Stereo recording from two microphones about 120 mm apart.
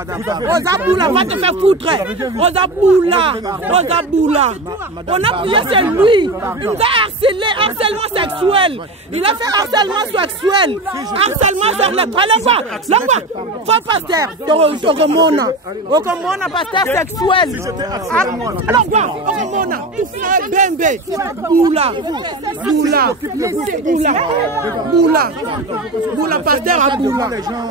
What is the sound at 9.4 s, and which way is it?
Speech, 35° right (ahead or behind).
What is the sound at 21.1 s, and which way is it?
Speech, 30° right (ahead or behind).